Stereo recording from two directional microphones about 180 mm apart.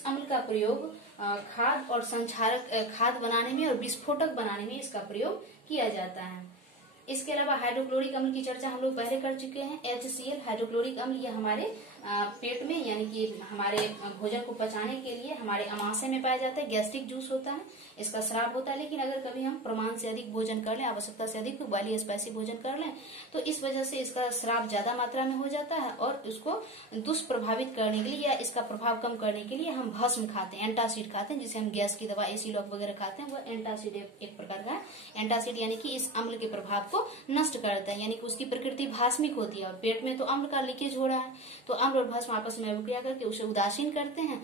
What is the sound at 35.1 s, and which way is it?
A woman's voice, 35° left (ahead or behind).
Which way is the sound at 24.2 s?
35° left (ahead or behind).